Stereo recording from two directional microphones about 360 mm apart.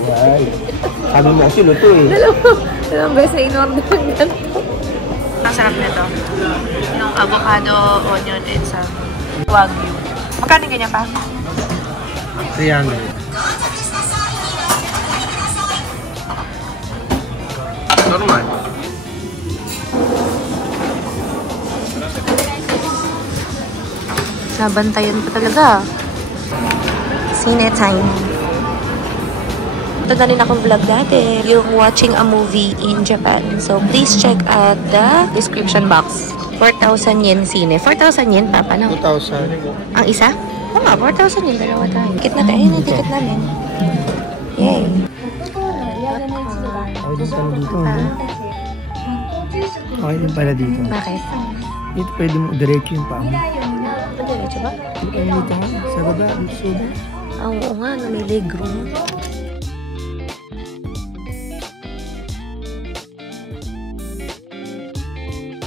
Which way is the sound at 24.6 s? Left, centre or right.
Centre.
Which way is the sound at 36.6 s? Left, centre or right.
Right.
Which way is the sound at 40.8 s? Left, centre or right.
Right.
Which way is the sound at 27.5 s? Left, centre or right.
Centre.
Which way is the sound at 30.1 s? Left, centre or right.
Centre.